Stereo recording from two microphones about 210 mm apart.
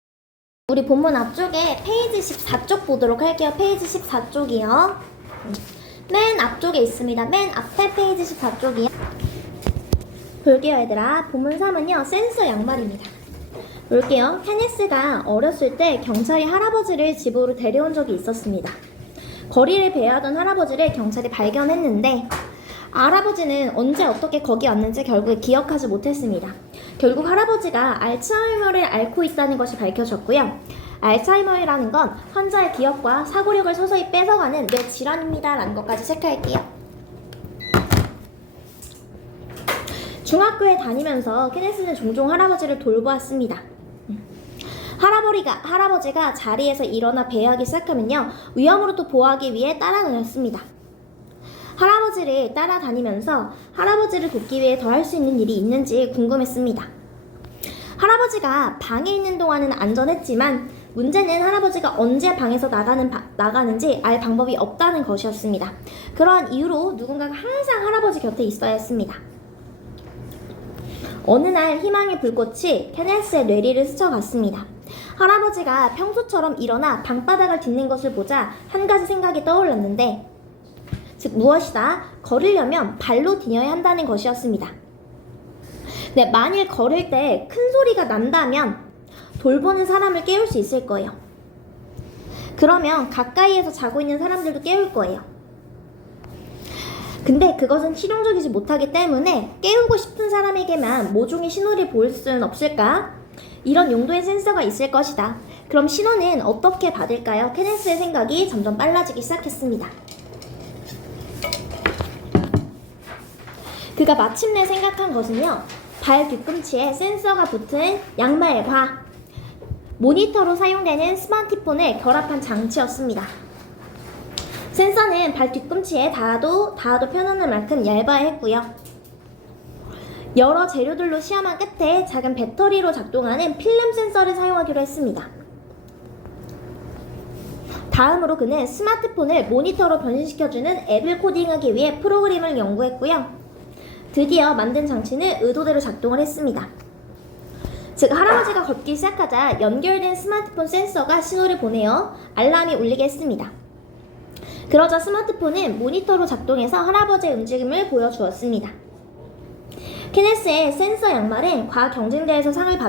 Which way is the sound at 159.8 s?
25° left (ahead or behind).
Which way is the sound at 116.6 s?
30° left (ahead or behind).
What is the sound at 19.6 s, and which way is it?
A woman's voice, 25° left (ahead or behind).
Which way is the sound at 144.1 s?
25° left (ahead or behind).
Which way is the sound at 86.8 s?
30° left (ahead or behind).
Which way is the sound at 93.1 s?
30° left (ahead or behind).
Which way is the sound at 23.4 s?
30° left (ahead or behind).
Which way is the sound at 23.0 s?
30° left (ahead or behind).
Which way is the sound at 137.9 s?
30° left (ahead or behind).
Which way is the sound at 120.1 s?
25° left (ahead or behind).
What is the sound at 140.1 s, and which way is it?
A woman's voice, 30° left (ahead or behind).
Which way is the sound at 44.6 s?
30° left (ahead or behind).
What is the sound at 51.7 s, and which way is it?
A woman's voice, 30° left (ahead or behind).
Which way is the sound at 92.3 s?
35° left (ahead or behind).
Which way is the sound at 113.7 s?
30° left (ahead or behind).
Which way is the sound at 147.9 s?
25° left (ahead or behind).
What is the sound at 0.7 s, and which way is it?
A woman's voice, 25° left (ahead or behind).